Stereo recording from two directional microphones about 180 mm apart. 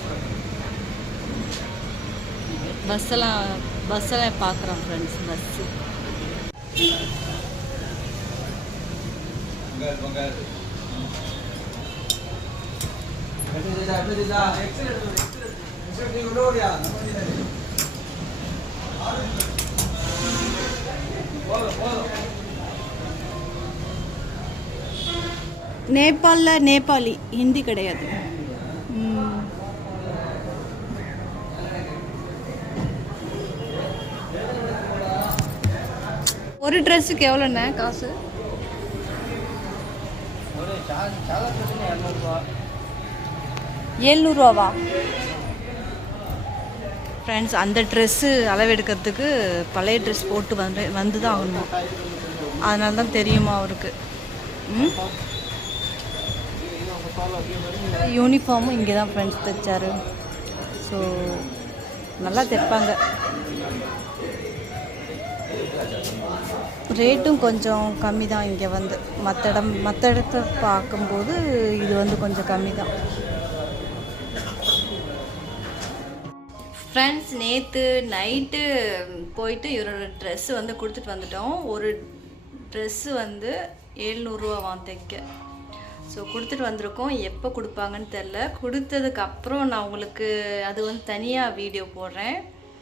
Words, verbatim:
பஸ்ஸெல்லாம் பஸ்ஸெல்லாம் பார்க்குறோம் ஃப்ரெண்ட்ஸ். பஸ்ஸு நேபாளில் நேபாளி, ஹிந்தி கிடையாது. ஒரு ட்ரெஸ்ஸுக்கு எவ்வளோண்ணே காசு? ஏழ்நூறுவாவா ஃப்ரெண்ட்ஸ்? அந்த ட்ரெஸ்ஸு அளவெடுக்கிறதுக்கு பழைய ட்ரெஸ் போட்டு வந்து வந்து தான் ஆகணும். அதனால தான் தெரியுமா அவருக்கு. ம் யூனிஃபார்மும் இங்கே தான் ஃப்ரெண்ட்ஸ் தைச்சார். ஸோ நல்லா தைப்பாங்க. ரேட்டும் கொஞ்சம் கம்மி தான் இங்கே வந்து. மற்ற இடம் மற்ற இடத்த பார்க்கும்போது இது வந்து கொஞ்சம் கம்மி தான் ஃப்ரெண்ட்ஸ். நேற்று நைட்டு போயிட்டு இவரோட ட்ரெஸ்ஸு வந்து கொடுத்துட்டு வந்துட்டோம். ஒரு ட்ரெஸ்ஸு வந்து ஏழ்நூறுரூவாவான் தைக்க. ஸோ கொடுத்துட்டு வந்திருக்கோம். எப்போ கொடுப்பாங்கன்னு தெரில. கொடுத்ததுக்கப்புறம் நான் உங்களுக்கு அது வந்து தனியாக வீடியோ போடுறேன்.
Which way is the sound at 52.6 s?
10° right (ahead or behind).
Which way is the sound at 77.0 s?
5° left (ahead or behind).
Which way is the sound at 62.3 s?
10° right (ahead or behind).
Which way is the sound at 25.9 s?
45° left (ahead or behind).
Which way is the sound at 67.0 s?
25° right (ahead or behind).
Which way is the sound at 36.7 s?
5° left (ahead or behind).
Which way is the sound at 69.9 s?
20° right (ahead or behind).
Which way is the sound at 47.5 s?
5° right (ahead or behind).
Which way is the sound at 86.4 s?
5° left (ahead or behind).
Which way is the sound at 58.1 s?
5° right (ahead or behind).